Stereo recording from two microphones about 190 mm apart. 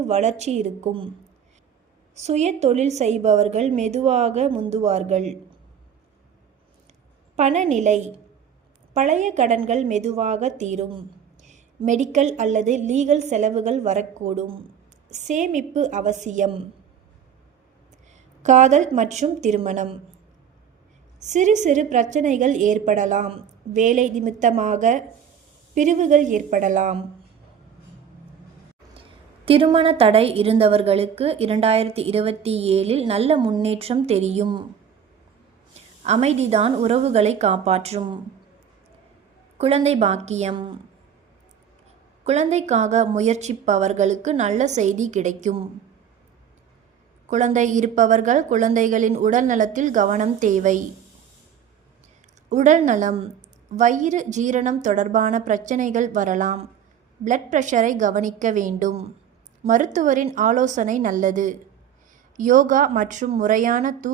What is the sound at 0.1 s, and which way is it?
A woman's voice, 35° right (ahead or behind).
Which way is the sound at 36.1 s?
35° right (ahead or behind).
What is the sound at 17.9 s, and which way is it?
Speech, 40° right (ahead or behind).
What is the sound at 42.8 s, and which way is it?
A woman's voice, 35° right (ahead or behind).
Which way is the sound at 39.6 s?
35° right (ahead or behind).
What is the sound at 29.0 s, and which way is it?
A woman's voice, 30° right (ahead or behind).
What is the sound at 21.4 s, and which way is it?
A woman's voice, 40° right (ahead or behind).